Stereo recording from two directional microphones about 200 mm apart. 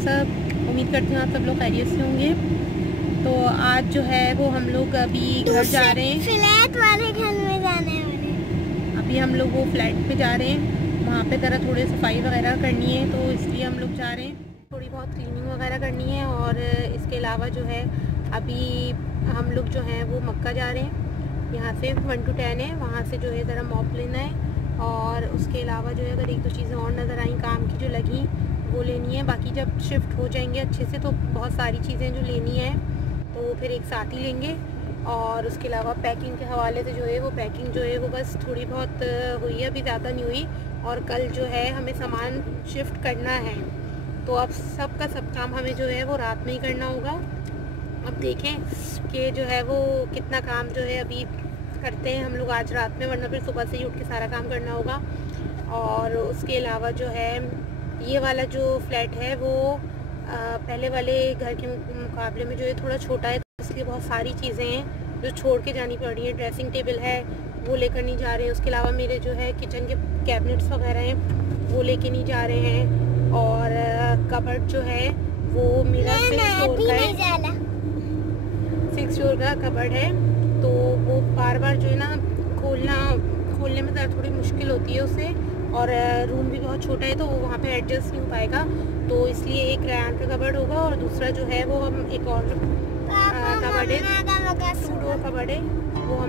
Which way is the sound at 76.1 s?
25° left (ahead or behind).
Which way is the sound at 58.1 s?
10° left (ahead or behind).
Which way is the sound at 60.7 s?
10° left (ahead or behind).